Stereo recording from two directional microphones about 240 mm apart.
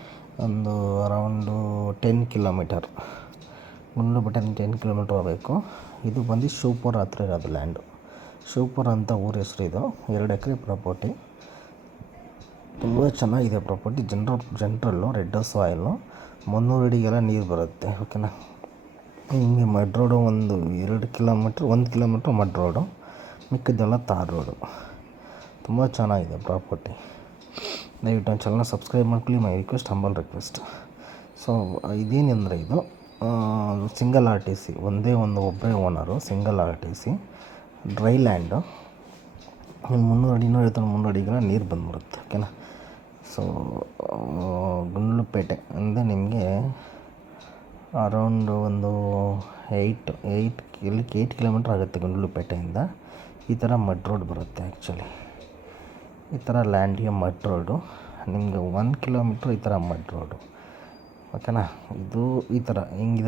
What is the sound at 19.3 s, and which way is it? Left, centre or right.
Speech, centre.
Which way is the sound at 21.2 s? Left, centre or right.
Centre.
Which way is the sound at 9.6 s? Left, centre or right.
Centre.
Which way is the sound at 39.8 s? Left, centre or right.
Centre.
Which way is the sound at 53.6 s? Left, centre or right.
Centre.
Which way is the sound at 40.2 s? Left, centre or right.
Centre.